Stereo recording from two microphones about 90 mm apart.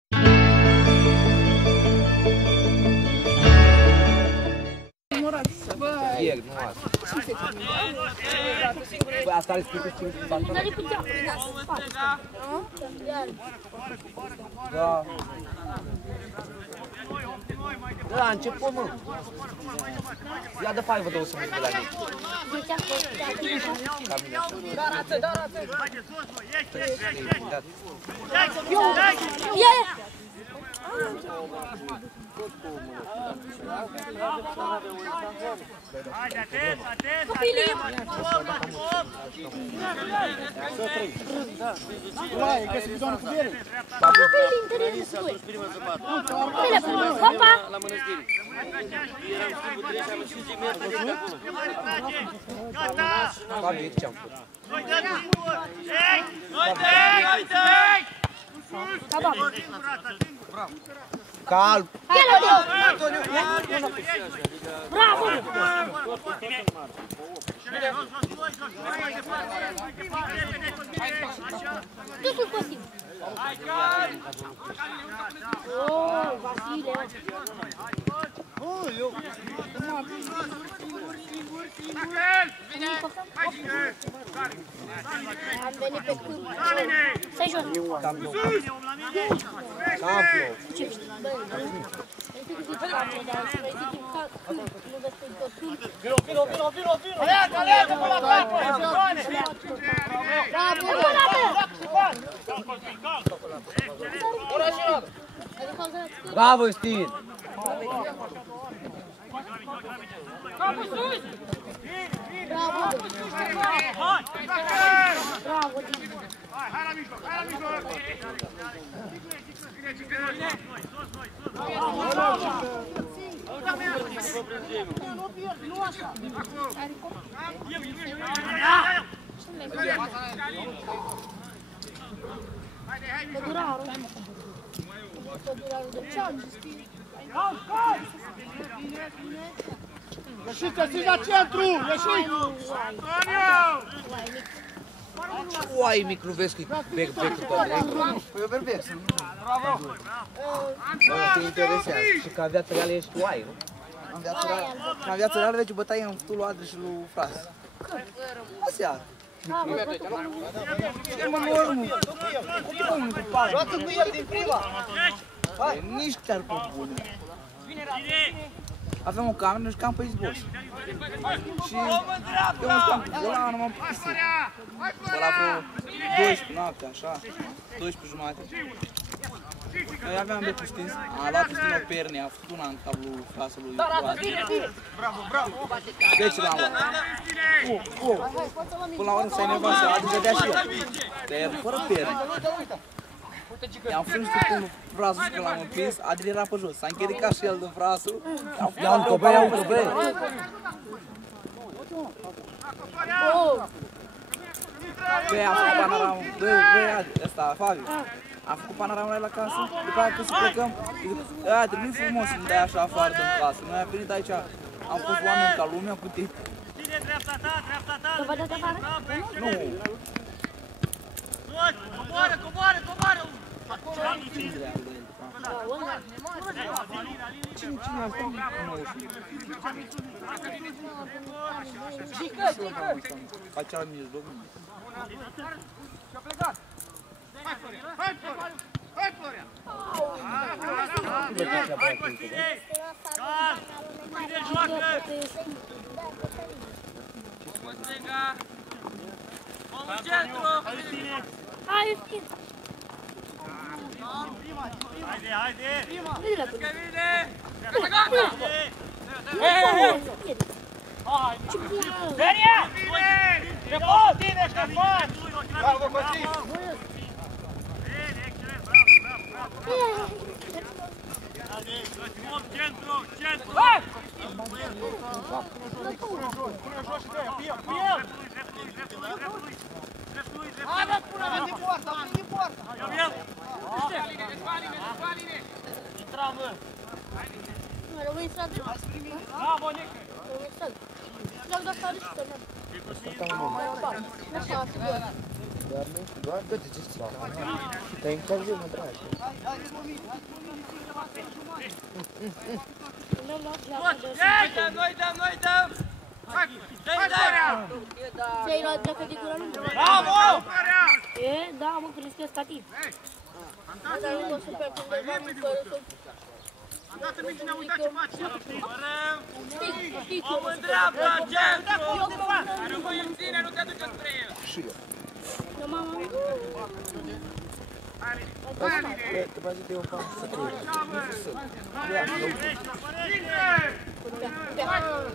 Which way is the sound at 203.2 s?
15° right (ahead or behind).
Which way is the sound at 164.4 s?
5° right (ahead or behind).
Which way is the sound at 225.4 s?
10° right (ahead or behind).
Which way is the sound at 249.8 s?
Centre (ahead or behind).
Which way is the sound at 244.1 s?
15° right (ahead or behind).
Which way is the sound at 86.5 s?
5° right (ahead or behind).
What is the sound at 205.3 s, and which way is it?
Speech, 15° right (ahead or behind).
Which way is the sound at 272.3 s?
5° right (ahead or behind).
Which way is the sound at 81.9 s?
5° right (ahead or behind).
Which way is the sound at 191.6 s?
10° right (ahead or behind).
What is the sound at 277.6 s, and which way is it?
Speech, 5° right (ahead or behind).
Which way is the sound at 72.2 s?
10° right (ahead or behind).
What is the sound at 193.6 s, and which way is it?
Speech, 15° right (ahead or behind).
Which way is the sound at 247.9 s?
Centre (ahead or behind).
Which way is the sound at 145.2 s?
10° right (ahead or behind).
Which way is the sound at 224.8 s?
10° left (ahead or behind).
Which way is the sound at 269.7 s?
10° right (ahead or behind).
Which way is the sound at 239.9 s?
15° right (ahead or behind).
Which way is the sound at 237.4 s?
5° right (ahead or behind).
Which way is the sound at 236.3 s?
25° right (ahead or behind).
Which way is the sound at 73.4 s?
25° right (ahead or behind).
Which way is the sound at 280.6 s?
5° right (ahead or behind).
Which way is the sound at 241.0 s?
10° right (ahead or behind).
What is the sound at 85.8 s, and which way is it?
Speech, 20° right (ahead or behind).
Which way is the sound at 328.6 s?
5° right (ahead or behind).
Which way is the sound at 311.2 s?
5° right (ahead or behind).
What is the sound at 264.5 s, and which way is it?
Speech, 5° right (ahead or behind).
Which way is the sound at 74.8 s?
5° right (ahead or behind).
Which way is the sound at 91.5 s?
10° right (ahead or behind).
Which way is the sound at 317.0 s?
10° right (ahead or behind).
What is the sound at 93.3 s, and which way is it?
Speech, 15° right (ahead or behind).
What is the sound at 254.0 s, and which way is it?
Speech, centre (ahead or behind).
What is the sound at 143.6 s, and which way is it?
Bird, 5° right (ahead or behind).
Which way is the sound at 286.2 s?
5° right (ahead or behind).